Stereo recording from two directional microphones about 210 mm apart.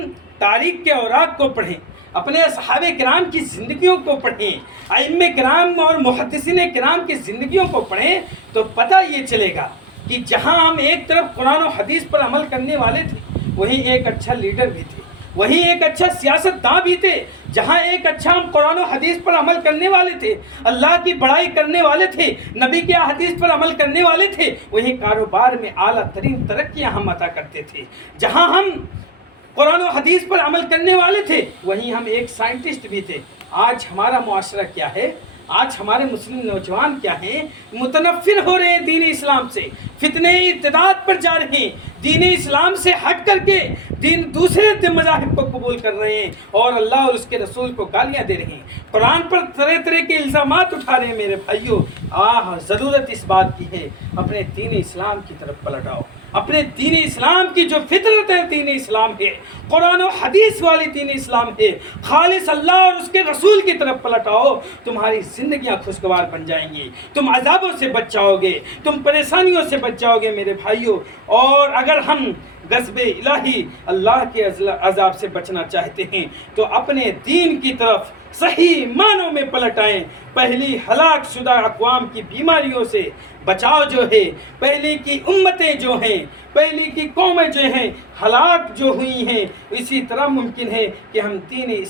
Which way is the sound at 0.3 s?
15° right (ahead or behind).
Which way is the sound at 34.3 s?
15° right (ahead or behind).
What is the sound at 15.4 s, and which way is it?
Speech, 20° right (ahead or behind).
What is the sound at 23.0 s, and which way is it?
A man's voice, 15° right (ahead or behind).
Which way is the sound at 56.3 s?
20° right (ahead or behind).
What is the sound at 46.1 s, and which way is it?
A man's voice, 20° right (ahead or behind).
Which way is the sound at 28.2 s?
15° right (ahead or behind).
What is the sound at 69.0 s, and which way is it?
A man's voice, 15° right (ahead or behind).